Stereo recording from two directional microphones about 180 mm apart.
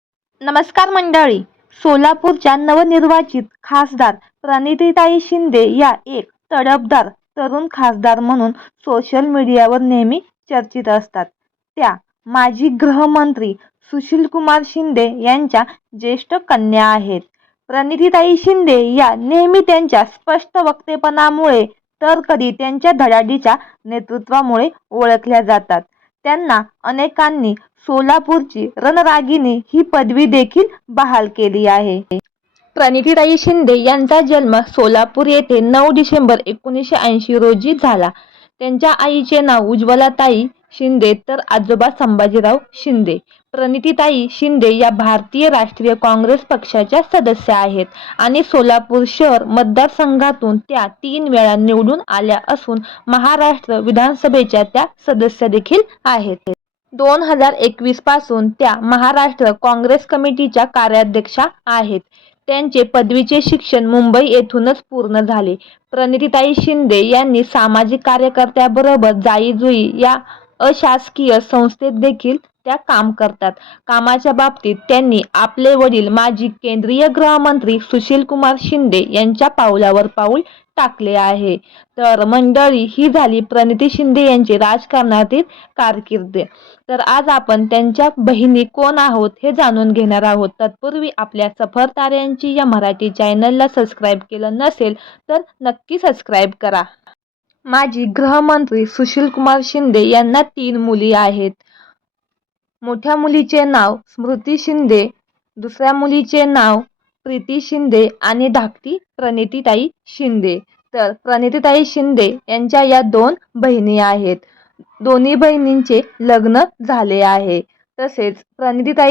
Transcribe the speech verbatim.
नमस्कार मंडळी, सोलापूरच्या नवनिर्वाचित खासदार प्रणितीताई शिंदे या एक तडफदार तरुण खासदार म्हणून सोशल मीडियावर नेहमी चर्चित असतात. त्या माजी गृहमंत्री सुशीलकुमार शिंदे यांच्या ज्येष्ठ कन्या आहेत. प्रणितीताई शिंदे या नेहमी त्यांच्या स्पष्ट वक्तेपणामुळे तर कधी त्यांच्या धडाडीच्या नेतृत्वामुळे ओळखल्या जातात. त्यांना अनेकांनी सोलापूरची रणरागिणी ही पदवी देखील बहाल केली आहे. प्रणितीताई शिंदे यांचा जन्म सोलापूर येथे नऊ डिसेंबर एकोणीसशे ऐंशी रोजी झाला. त्यांच्या आईचे नाव उज्ज्वलाताई शिंदे तर आजोबा संभाजीराव शिंदे. प्रणितीताई शिंदे या भारतीय राष्ट्रीय काँग्रेस पक्षाच्या सदस्य आहेत आणि सोलापूर शहर मतदारसंघातून त्या तीन वेळा निवडून आल्या असून महाराष्ट्र विधानसभेच्या त्या सदस्य देखील आहेत. दोन हजार एकवीस पासून त्या महाराष्ट्र काँग्रेस कमिटीच्या कार्याध्यक्षा आहेत. त्यांचे पदवीचे शिक्षण मुंबई येथूनच पूर्ण झाले. प्रणितीताई शिंदे यांनी सामाजिक कार्यकर्त्याबरोबर जाई-जुई या अशासकीय संस्थेत देखील त्या काम करतात. कामाच्या बाबतीत त्यांनी आपले वडील माजी केंद्रीय गृहमंत्री सुशीलकुमार शिंदे यांच्या पावलावर पाऊल टाकले आहे. तर मंडळी, ही झाली प्रणिती शिंदे यांची राजकारणातील कारकीर्द. तर आज आपण त्यांच्या बहिणी कोण आहोत हे जाणून घेणार आहोत. तत्पूर्वी आपल्या सफर ताऱ्यांची या मराठी चॅनलला सबस्क्राईब केलं नसेल तर नक्की सबस्क्राईब करा. माजी गृहमंत्री सुशीलकुमार शिंदे यांना तीन मुली आहेत. मोठ्या मुलीचे नाव स्मृती शिंदे, दुसऱ्या मुलीचे नाव प्रीती शिंदे आणि धाकटी प्रणितीताई शिंदे. तर प्रणितीताई शिंदे यांच्या या दोन बहिणी आहेत. दोन्ही बहिणींचे लग्न झाले आहे. तसेच प्रणितीताई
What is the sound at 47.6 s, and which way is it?
A woman's voice, 35° left (ahead or behind).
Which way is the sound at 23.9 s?
10° left (ahead or behind).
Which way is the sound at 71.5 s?
30° left (ahead or behind).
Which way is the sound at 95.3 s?
25° left (ahead or behind).